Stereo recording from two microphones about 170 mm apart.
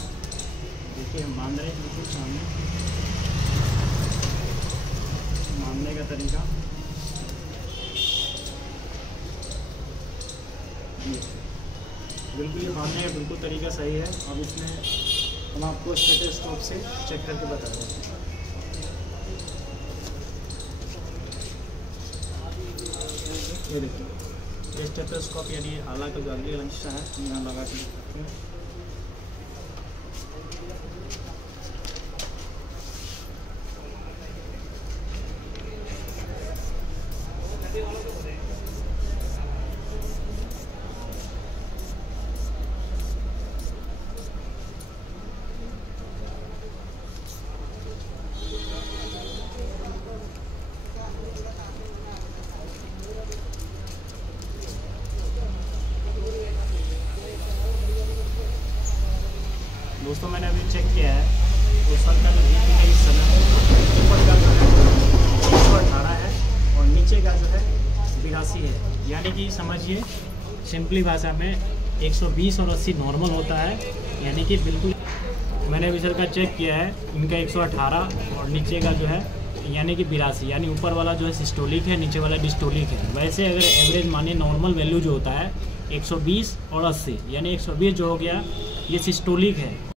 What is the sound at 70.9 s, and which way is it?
Speech, 60° left (ahead or behind).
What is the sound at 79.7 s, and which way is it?
Speech, 40° left (ahead or behind).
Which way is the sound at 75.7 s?
40° left (ahead or behind).